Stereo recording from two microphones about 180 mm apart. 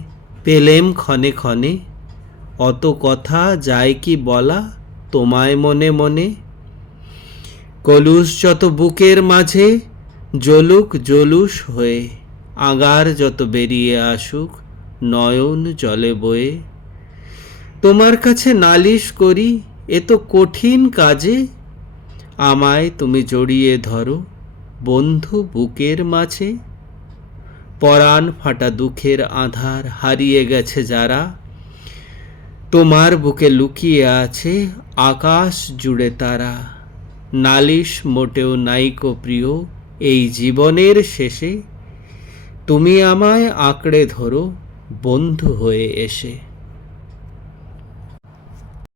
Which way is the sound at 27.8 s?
55° left (ahead or behind).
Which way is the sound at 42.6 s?
55° left (ahead or behind).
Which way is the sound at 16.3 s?
55° left (ahead or behind).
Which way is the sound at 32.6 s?
55° left (ahead or behind).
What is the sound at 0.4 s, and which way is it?
A man's voice, 55° left (ahead or behind).